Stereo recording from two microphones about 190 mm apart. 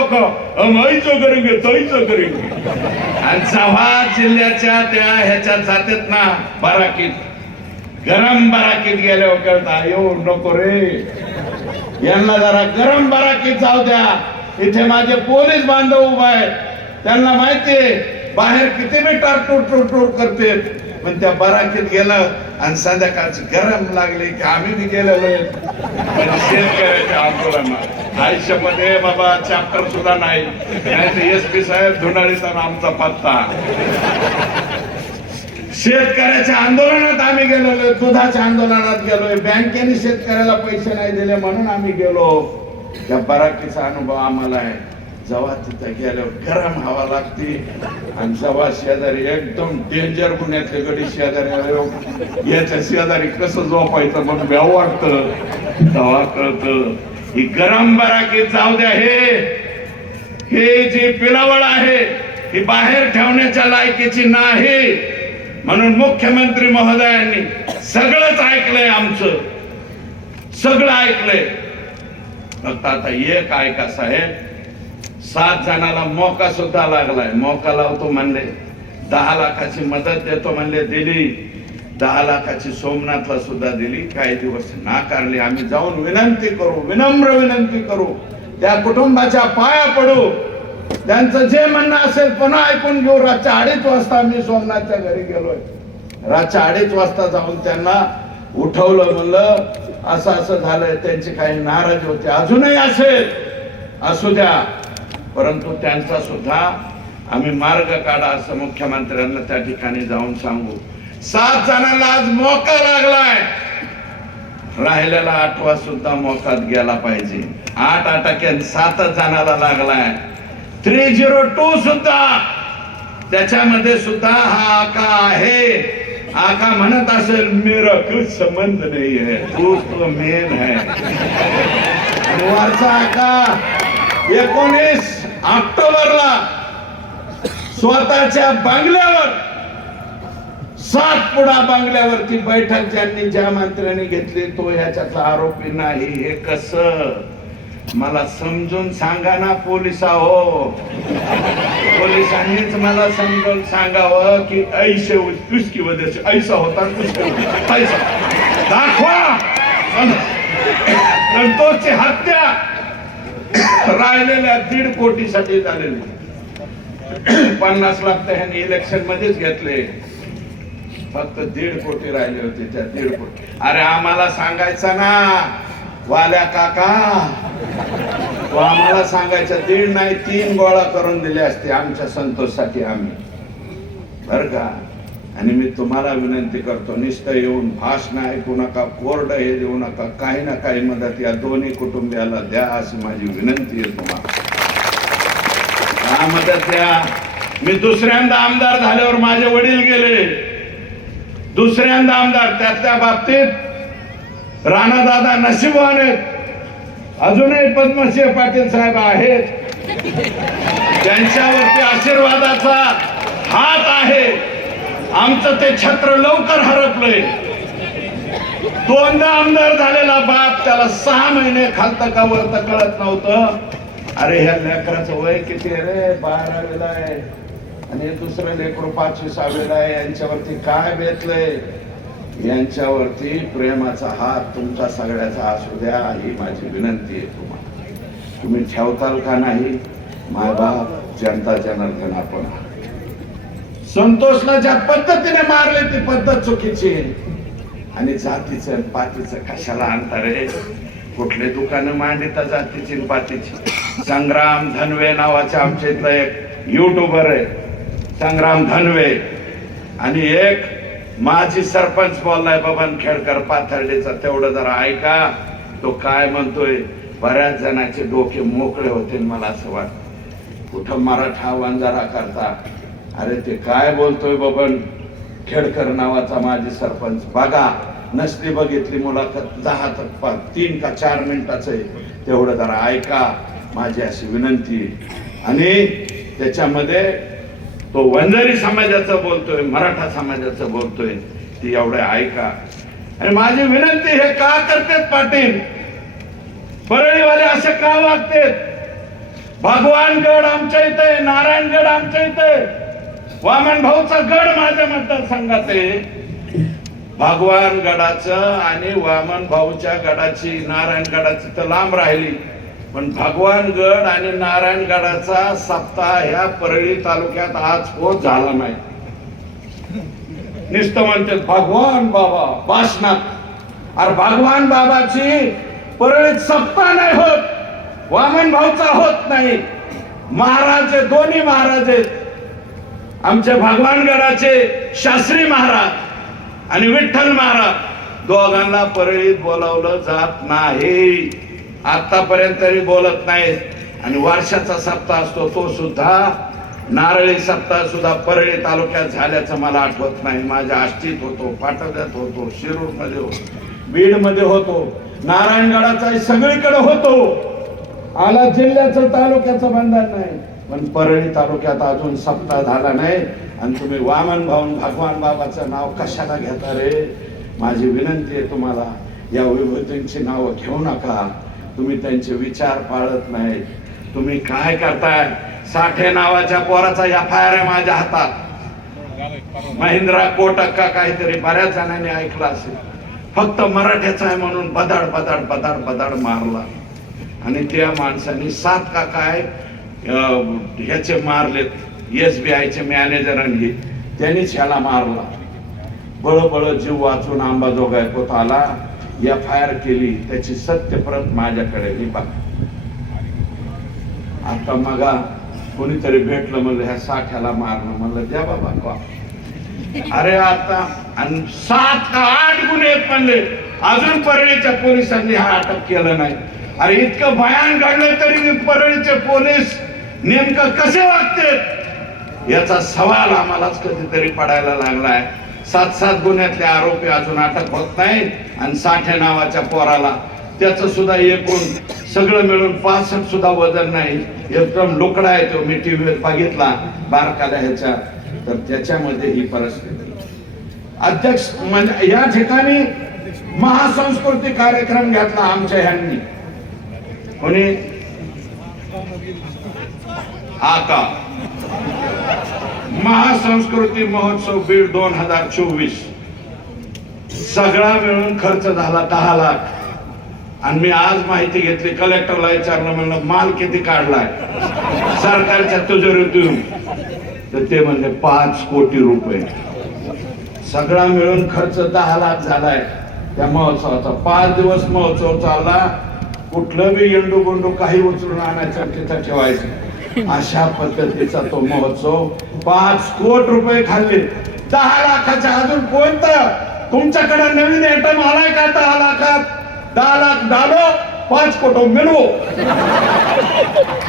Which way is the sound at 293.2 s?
15° left (ahead or behind).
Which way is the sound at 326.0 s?
10° left (ahead or behind).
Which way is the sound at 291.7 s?
10° left (ahead or behind).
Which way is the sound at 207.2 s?
15° left (ahead or behind).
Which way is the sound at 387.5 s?
15° left (ahead or behind).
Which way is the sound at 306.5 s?
40° left (ahead or behind).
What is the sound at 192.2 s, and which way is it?
A man's voice, 15° left (ahead or behind).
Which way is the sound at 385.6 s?
15° left (ahead or behind).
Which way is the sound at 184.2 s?
15° left (ahead or behind).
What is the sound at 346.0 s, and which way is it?
A man's voice, 20° left (ahead or behind).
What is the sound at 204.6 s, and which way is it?
A man's voice, 15° left (ahead or behind).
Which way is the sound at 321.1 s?
15° left (ahead or behind).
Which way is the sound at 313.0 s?
15° left (ahead or behind).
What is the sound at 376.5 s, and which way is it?
A man's voice, 10° left (ahead or behind).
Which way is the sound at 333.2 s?
15° left (ahead or behind).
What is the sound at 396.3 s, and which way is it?
A man's voice, 20° left (ahead or behind).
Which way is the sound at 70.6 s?
15° left (ahead or behind).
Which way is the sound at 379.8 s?
15° left (ahead or behind).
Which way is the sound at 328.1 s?
10° left (ahead or behind).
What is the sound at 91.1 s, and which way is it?
A man's voice, 15° left (ahead or behind).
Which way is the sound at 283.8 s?
20° left (ahead or behind).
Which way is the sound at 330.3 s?
10° left (ahead or behind).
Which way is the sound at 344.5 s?
20° left (ahead or behind).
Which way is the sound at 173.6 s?
10° left (ahead or behind).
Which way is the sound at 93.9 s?
10° left (ahead or behind).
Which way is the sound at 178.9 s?
15° left (ahead or behind).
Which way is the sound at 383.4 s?
10° left (ahead or behind).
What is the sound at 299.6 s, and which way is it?
A man's voice, 15° left (ahead or behind).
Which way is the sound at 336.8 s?
15° left (ahead or behind).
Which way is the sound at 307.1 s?
15° left (ahead or behind).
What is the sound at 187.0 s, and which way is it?
A man's voice, 15° left (ahead or behind).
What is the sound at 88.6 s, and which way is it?
A man's voice, 15° left (ahead or behind).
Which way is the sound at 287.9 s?
15° left (ahead or behind).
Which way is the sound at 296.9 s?
10° left (ahead or behind).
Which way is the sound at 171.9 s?
50° left (ahead or behind).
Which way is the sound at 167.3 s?
15° left (ahead or behind).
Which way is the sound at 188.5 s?
15° left (ahead or behind).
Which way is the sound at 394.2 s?
20° left (ahead or behind).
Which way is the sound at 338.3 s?
15° left (ahead or behind).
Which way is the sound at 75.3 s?
15° left (ahead or behind).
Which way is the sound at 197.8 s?
10° left (ahead or behind).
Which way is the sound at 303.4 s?
15° left (ahead or behind).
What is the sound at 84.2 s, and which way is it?
A man's voice, 15° left (ahead or behind).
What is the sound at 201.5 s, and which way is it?
A man's voice, 15° left (ahead or behind).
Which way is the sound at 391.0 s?
10° left (ahead or behind).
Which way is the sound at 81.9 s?
20° left (ahead or behind).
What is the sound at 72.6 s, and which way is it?
A man's voice, 10° left (ahead or behind).